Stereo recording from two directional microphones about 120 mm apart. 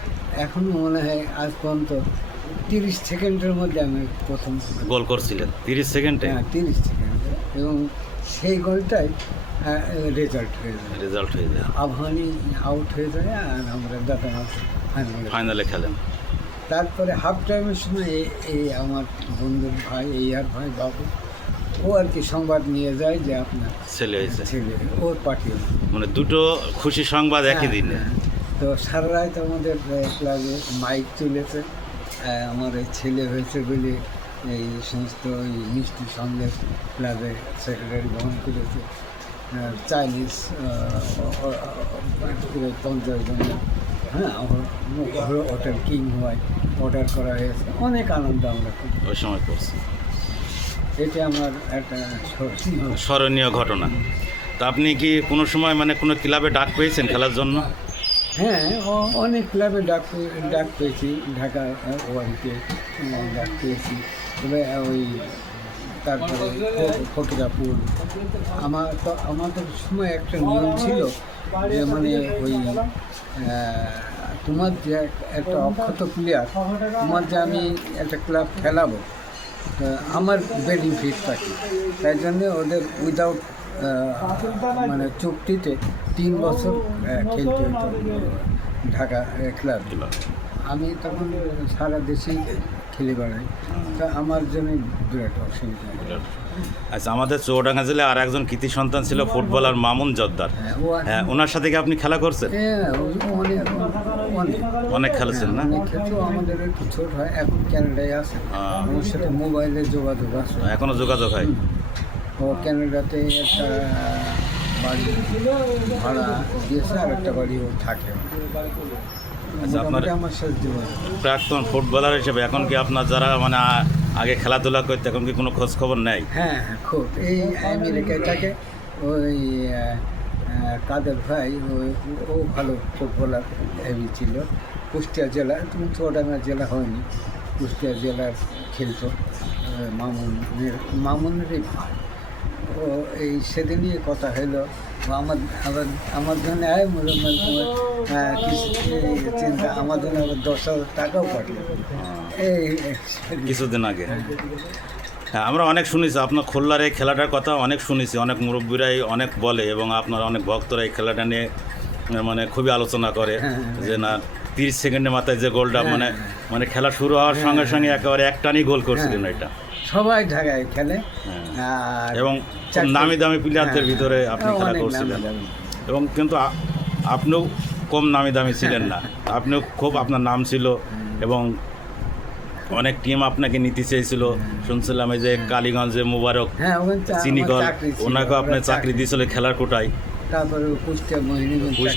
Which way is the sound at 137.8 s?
15° left (ahead or behind).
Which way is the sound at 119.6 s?
5° left (ahead or behind).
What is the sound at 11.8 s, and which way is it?
Speech, 15° left (ahead or behind).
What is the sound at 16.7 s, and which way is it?
Speech, 15° left (ahead or behind).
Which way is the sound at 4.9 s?
10° right (ahead or behind).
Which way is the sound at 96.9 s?
Centre (ahead or behind).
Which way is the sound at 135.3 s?
5° left (ahead or behind).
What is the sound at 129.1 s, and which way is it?
Speech, 10° left (ahead or behind).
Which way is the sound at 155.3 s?
Centre (ahead or behind).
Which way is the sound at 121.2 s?
5° left (ahead or behind).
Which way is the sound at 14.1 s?
15° left (ahead or behind).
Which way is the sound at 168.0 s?
10° left (ahead or behind).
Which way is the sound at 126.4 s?
10° left (ahead or behind).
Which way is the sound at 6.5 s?
15° left (ahead or behind).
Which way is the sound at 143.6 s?
10° left (ahead or behind).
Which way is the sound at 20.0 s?
20° left (ahead or behind).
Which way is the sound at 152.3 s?
10° left (ahead or behind).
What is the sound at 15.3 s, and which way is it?
Speech, 5° right (ahead or behind).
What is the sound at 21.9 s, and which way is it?
Speech, 15° left (ahead or behind).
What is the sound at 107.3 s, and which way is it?
Speech, 10° left (ahead or behind).